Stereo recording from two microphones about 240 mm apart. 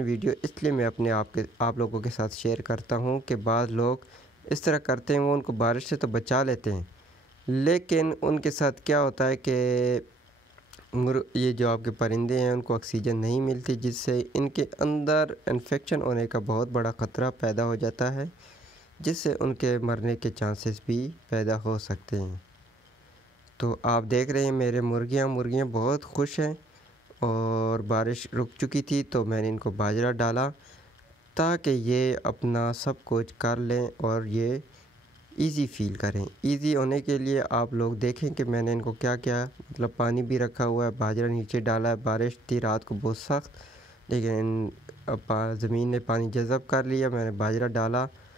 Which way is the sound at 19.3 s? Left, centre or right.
Left.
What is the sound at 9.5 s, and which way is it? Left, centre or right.
Speech, left.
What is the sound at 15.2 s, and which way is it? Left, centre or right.
Speech, left.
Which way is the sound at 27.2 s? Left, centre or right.
Left.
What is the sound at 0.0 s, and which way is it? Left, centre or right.
Speech, left.